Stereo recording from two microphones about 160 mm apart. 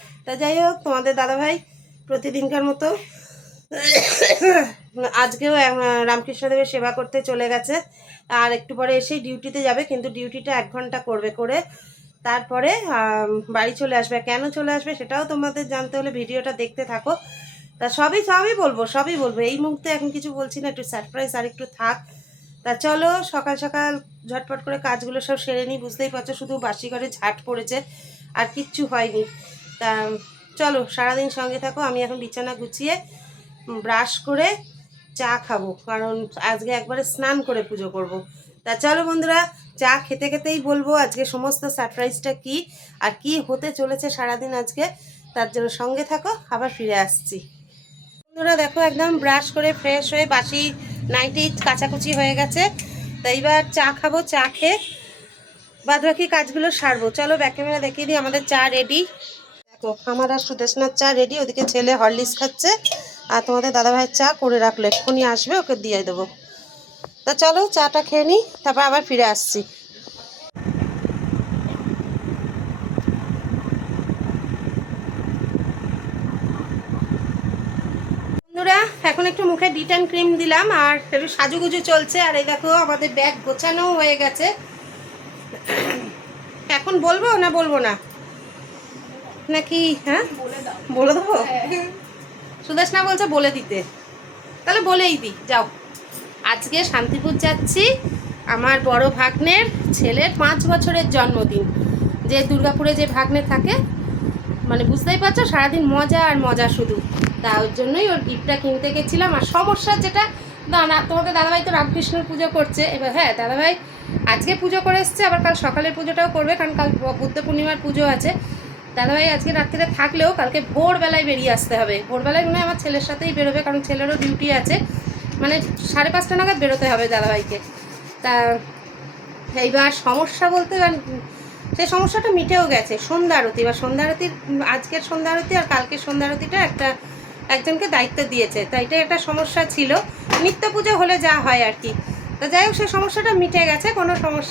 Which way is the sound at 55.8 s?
Centre (ahead or behind).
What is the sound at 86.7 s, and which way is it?
A woman's voice, centre (ahead or behind).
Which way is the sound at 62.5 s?
20° right (ahead or behind).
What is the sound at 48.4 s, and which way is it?
Speech, 10° right (ahead or behind).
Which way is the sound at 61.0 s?
15° right (ahead or behind).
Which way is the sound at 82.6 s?
20° left (ahead or behind).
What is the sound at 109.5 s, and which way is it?
A woman's voice, 15° right (ahead or behind).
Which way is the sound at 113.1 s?
10° right (ahead or behind).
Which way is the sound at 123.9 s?
15° right (ahead or behind).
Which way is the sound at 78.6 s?
5° right (ahead or behind).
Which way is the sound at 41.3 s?
10° right (ahead or behind).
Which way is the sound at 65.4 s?
Centre (ahead or behind).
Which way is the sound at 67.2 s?
15° right (ahead or behind).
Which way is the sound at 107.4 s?
25° right (ahead or behind).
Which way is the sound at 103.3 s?
5° right (ahead or behind).